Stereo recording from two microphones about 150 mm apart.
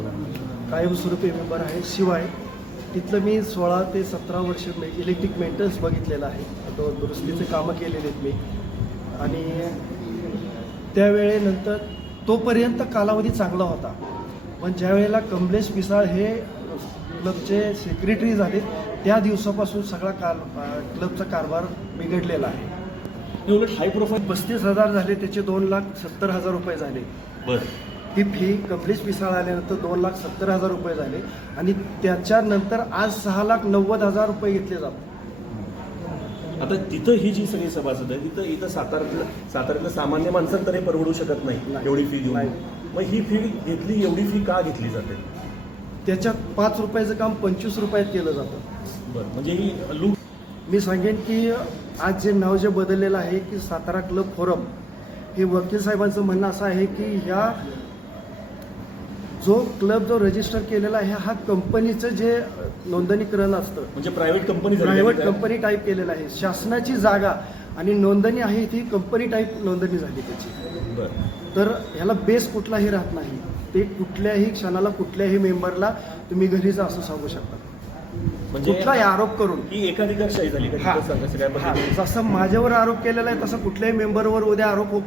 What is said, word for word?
कायमस्वरूपी मेंबर आहे. शिवाय तिथलं मी सोळा ते सतरा वर्ष इलेक्ट्रिक मेंटेनन्स बघितलेलं आहे. तो दुरुस्तीचे कामं केलेले आहेत मी. आणि त्यावेळेनंतर तोपर्यंत कालावधी चांगला होता. पण ज्या वेळेला कमलेश पिसाळ हे क्लबचे सेक्रेटरी झाले त्या दिवसापासून सगळा कार क्लबचा कारभार बिघडलेला आहे. उलट हाय प्रोफाईल पस्तीस हजार झाले, त्याचे दोन लाख सत्तर हजार रुपये झाले. बरं. ही फी कमलेश पिसाळ आल्यानंतर दोन लाख सत्तर हजार रुपये झाले आणि त्याच्यानंतर आज सहा लाख नव्वद हजार रुपये घेतले जातात. आता तिथं ही जी सगळी सभासद आहे तिथं इथं साताऱ्यातलं साताऱ्यातलं सामान्य माणसांना तरी परवडू शकत नाही एवढी फी देऊन. मग ही फी घेतली, एवढी फी का घेतली जाते? त्याच्यात पाच रुपयाचं काम पंचवीस रुपयात केलं जातं. बरं. म्हणजे ही लूट. मी सांगेन की आज जे नाव जे बदललेलं आहे की सातारा क्लब फोरम, हे वकील साहेबांचं म्हणणं असं आहे की ह्या जो क्लब जो रजिस्टर केलेला आहे हा कंपनीचं जे नोंदणीकरण असतं म्हणजे private company private company type केलेलं आहे. शासनाची जागा आणि नोंदणी आहे ती कंपनी टाईप नोंदणी झाली त्याची. तर ह्याला बेस कुठलाही राहत नाही. ते कुठल्याही क्षणाला कुठल्याही मेंबरला तुम्ही घरीच असं सांगू शकता म्हणजे कुठलाही आरोप करून की एकाधिकारशाही झाली. जसं माझ्यावर आरोप केलेला आहे तसं कुठल्याही मेंबरवर उद्या आरोप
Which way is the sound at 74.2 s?
10° left (ahead or behind).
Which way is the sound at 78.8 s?
5° left (ahead or behind).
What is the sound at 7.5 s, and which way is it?
Speech, 10° left (ahead or behind).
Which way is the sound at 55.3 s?
10° left (ahead or behind).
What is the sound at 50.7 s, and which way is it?
A man's voice, 5° left (ahead or behind).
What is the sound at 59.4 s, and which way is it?
A man's voice, 10° left (ahead or behind).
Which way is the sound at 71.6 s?
10° left (ahead or behind).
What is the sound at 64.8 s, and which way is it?
A man's voice, 5° left (ahead or behind).